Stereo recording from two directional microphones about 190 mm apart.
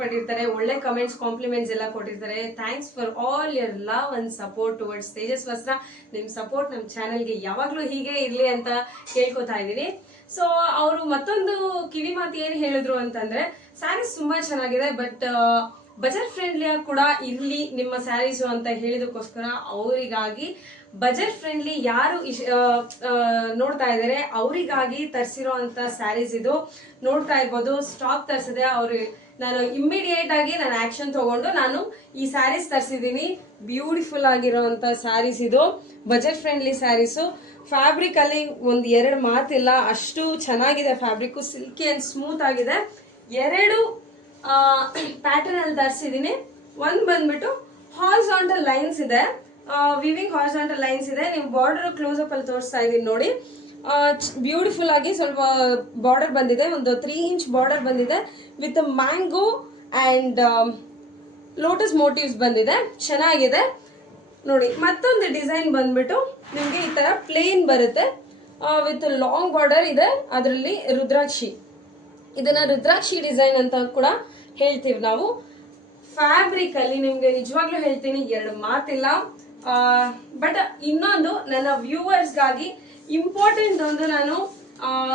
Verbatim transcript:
ಮಾಡಿರ್ತಾರೆ, ಒಳ್ಳೆ comments compliments ಎಲ್ಲ ಕೊಟ್ಟಿರ್ತಾರೆ. Thanks for all your love and support towards Tejas ವಸ್ತ್ರ. ನಿಮ್ಮ ಸಪೋರ್ಟ್ ನಮ್ಮ ಚಾನಲ್ಗೆ ಯಾವಾಗಲೂ ಹೀಗೆ ಇರಲಿ ಅಂತ ಕೇಳ್ಕೊತಾ ಇದ್ದೀನಿ. ಸೊ ಅವರು ಮತ್ತೊಂದು ಕಿವಿ ಮಾತು ಏನು ಹೇಳಿದ್ರು ಅಂತಂದ್ರೆ, ಸ್ಯಾರೀಸ್ ತುಂಬಾ ಚೆನ್ನಾಗಿದೆ ಬಟ್ ಬಜೆಟ್ ಫ್ರೆಂಡ್ಲಿ ಆಗಿ ಕೂಡ ಇರ್ಲಿ ನಿಮ್ಮ ಸ್ಯಾರೀಸು ಅಂತ ಹೇಳಿದಕ್ಕೋಸ್ಕರ ಅವರಿಗಾಗಿ ಬಜೆಟ್ ಫ್ರೆಂಡ್ಲಿ ಯಾರು ನೋಡ್ತಾ ಇದ್ದಾರೆ ಅವರಿಗಾಗಿ ತರಿಸಿರೋ ಅಂತ ಸ್ಯಾರೀಸ್ ಇದು. ನೋಡ್ತಾ ಇರ್ಬೋದು, ಸ್ಟಾಕ್ ತರಿಸಿದೆ ಅವರು. ನಾನು ಇಮ್ಮಿಡಿಯೇಟ್ ಆಗಿ ನಾನು ಆಕ್ಷನ್ ತಗೊಂಡು ನಾನು ಈ ಸ್ಯಾರೀಸ್ ತರಿಸಿದ್ದೀನಿ. ಬ್ಯೂಟಿಫುಲ್ ಆಗಿರೋಂಥ ಸ್ಯಾರೀಸ್ ಇದು, ಬಜೆಟ್ ಫ್ರೆಂಡ್ಲಿ ಸ್ಯಾರೀಸು. ಫ್ಯಾಬ್ರಿಕ್ ಅಲ್ಲಿ ಒಂದು ಎರಡು ಮಾತಿಲ್ಲ, ಅಷ್ಟು ಚೆನ್ನಾಗಿದೆ ಫ್ಯಾಬ್ರಿಕ್, ಸಿಲ್ಕಿ ಅಂಡ್ ಸ್ಮೂತ್ ಆಗಿದೆ. ಎರಡು ಪ್ಯಾಟರ್ನ್ ಅಲ್ಲಿ ತರಿಸಿದ್ದೀನಿ. ಒಂದು ಬಂದ್ಬಿಟ್ಟು ಹಾರಿಜಾಂಟಲ್ ಲೈನ್ಸ್ ಇದೆ, ವಿವಿಂಗ್ ಹಾರಿಜಾಂಟಲ್ ಲೈನ್ಸ್ ಇದೆ. ನೀವು ಬಾರ್ಡರ್ ಕ್ಲೋಸ್ ಅಪ್ ಅಲ್ಲಿ ತೋರಿಸ್ತಾ ಇದೀನಿ ನೋಡಿ. ಬ್ಯೂಟಿಫುಲ್ ಆಗಿ ಸ್ವಲ್ಪ ಬಾರ್ಡರ್ ಬಂದಿದೆ, ಒಂದು ತ್ರೀ ಇಂಚ್ ಬಾರ್ಡರ್ ಬಂದಿದೆ with mango and lotus motives ಬಂದಿದೆ, ಚೆನ್ನಾಗಿದೆ ನೋಡಿ. ಮತ್ತೊಂದು ಡಿಸೈನ್ ಬಂದ್ಬಿಟ್ಟು ನಿಮ್ಗೆ ಈ ತರ ಪ್ಲೇನ್ ಬರುತ್ತೆ ವಿತ್ ಲಾಂಗ್ ಬಾರ್ಡರ್ ಇದೆ, ಅದರಲ್ಲಿ ರುದ್ರಾಕ್ಷಿ. ಇದನ್ನ ರುದ್ರಾಕ್ಷಿ ಡಿಸೈನ್ ಅಂತ ಕೂಡ ಹೇಳ್ತೀವಿ ನಾವು. ಫ್ಯಾಬ್ರಿಕ್ ಅಲ್ಲಿ ನಿಮ್ಗೆ ನಿಜವಾಗ್ಲೂ ಹೇಳ್ತೀನಿ, ಎರಡು ಮಾತಿಲ್ಲ. ಬಟ್ ಇನ್ನೊಂದು ನನ್ನ ವ್ಯೂವರ್ಸ್ಗಾಗಿ ಇಂಪಾರ್ಟೆಂಟ್ ಒಂದು ನಾನು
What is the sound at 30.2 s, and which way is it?
A woman's voice, 5° left (ahead or behind).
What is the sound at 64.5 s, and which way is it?
A woman's voice, 15° left (ahead or behind).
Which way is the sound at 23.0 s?
5° left (ahead or behind).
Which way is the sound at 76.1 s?
15° left (ahead or behind).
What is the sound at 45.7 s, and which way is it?
A woman's voice, 10° left (ahead or behind).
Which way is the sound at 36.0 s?
55° left (ahead or behind).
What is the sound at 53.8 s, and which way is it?
A woman's voice, 30° left (ahead or behind).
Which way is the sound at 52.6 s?
15° left (ahead or behind).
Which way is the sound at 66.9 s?
30° left (ahead or behind).